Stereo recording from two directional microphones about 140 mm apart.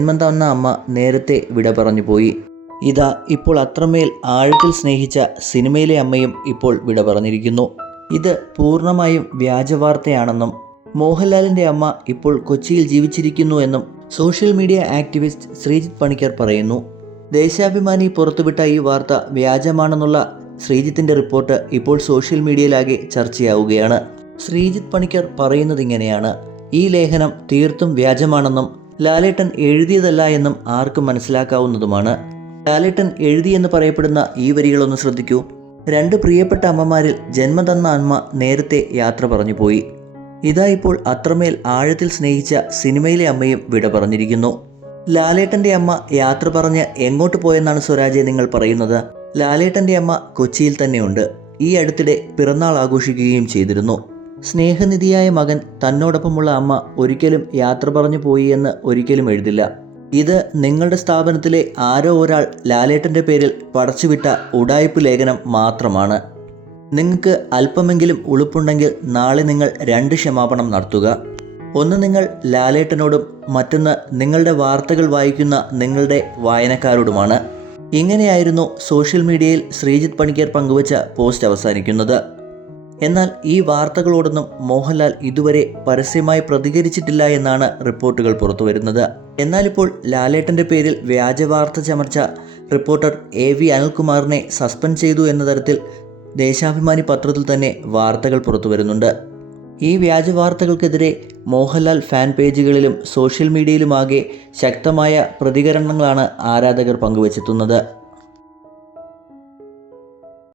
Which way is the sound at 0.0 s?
35° right (ahead or behind).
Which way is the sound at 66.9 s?
35° right (ahead or behind).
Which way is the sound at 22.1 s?
40° right (ahead or behind).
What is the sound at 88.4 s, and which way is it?
Speech, 45° right (ahead or behind).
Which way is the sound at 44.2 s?
40° right (ahead or behind).